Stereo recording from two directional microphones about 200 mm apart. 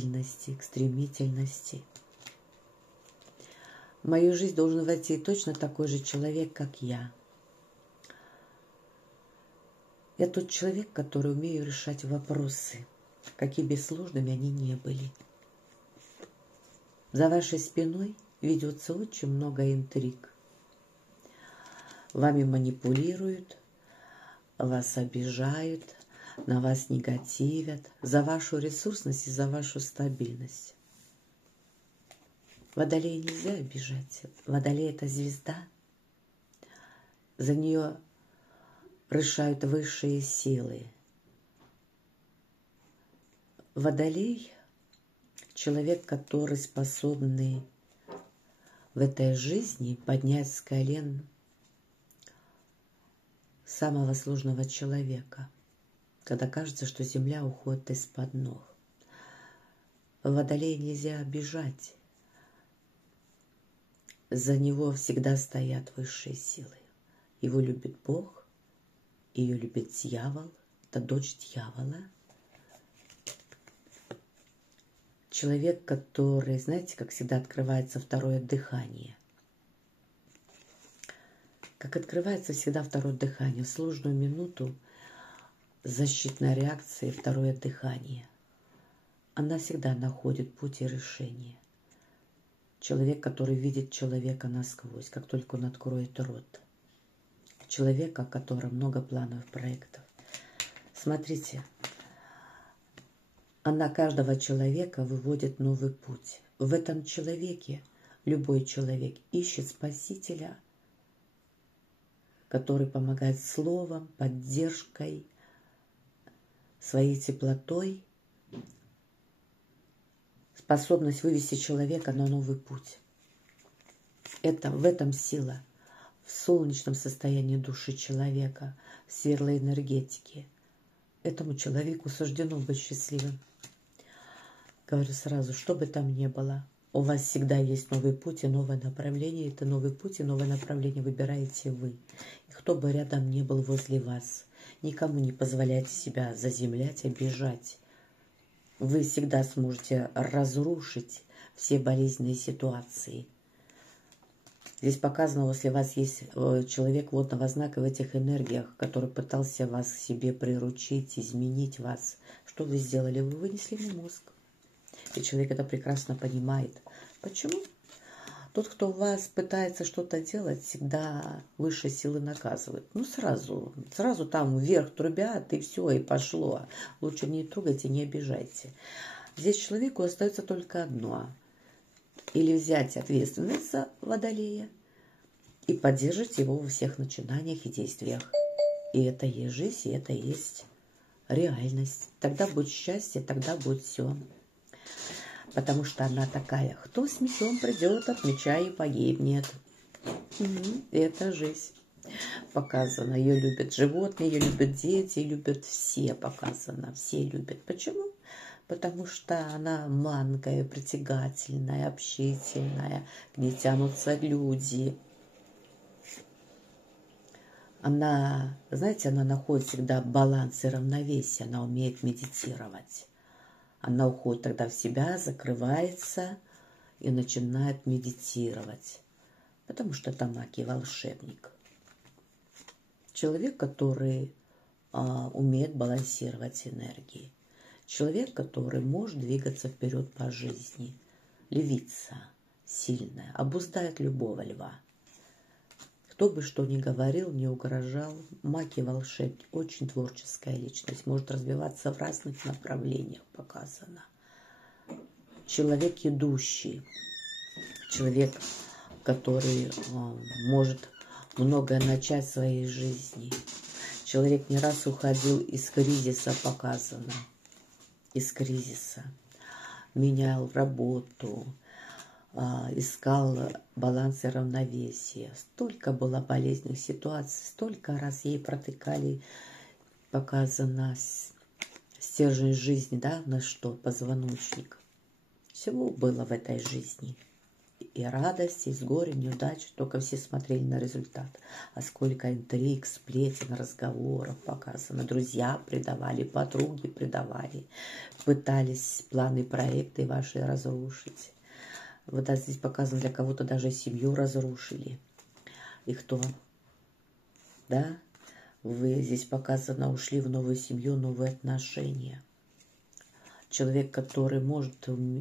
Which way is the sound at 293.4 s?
5° left (ahead or behind).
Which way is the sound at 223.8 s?
5° left (ahead or behind).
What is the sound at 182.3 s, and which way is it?
Speech, centre (ahead or behind).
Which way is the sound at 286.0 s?
5° left (ahead or behind).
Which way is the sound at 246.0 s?
5° left (ahead or behind).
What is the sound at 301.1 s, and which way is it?
Speech, 10° right (ahead or behind).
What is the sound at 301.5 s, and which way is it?
Gasp, centre (ahead or behind).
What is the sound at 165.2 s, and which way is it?
Speech, centre (ahead or behind).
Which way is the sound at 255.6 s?
5° left (ahead or behind).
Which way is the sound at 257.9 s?
Centre (ahead or behind).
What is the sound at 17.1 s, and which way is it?
Speech, 5° left (ahead or behind).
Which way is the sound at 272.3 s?
Centre (ahead or behind).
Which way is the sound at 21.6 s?
Centre (ahead or behind).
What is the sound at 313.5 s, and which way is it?
Speech, 5° left (ahead or behind).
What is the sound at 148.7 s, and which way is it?
Speech, centre (ahead or behind).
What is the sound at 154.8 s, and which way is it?
Speech, centre (ahead or behind).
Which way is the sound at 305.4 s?
5° left (ahead or behind).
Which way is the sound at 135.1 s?
5° left (ahead or behind).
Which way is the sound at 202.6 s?
5° left (ahead or behind).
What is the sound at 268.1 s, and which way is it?
Speech, centre (ahead or behind).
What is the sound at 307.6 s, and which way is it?
Speech, centre (ahead or behind).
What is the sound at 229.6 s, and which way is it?
Speech, 5° left (ahead or behind).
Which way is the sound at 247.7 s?
5° left (ahead or behind).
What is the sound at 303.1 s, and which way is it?
Speech, 5° left (ahead or behind).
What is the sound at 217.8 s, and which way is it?
Speech, 5° left (ahead or behind).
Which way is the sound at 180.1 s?
5° left (ahead or behind).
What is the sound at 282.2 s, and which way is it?
Speech, 5° left (ahead or behind).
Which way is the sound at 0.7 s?
5° left (ahead or behind).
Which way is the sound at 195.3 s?
Centre (ahead or behind).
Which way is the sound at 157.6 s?
5° left (ahead or behind).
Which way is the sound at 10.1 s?
5° left (ahead or behind).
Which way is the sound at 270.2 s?
5° left (ahead or behind).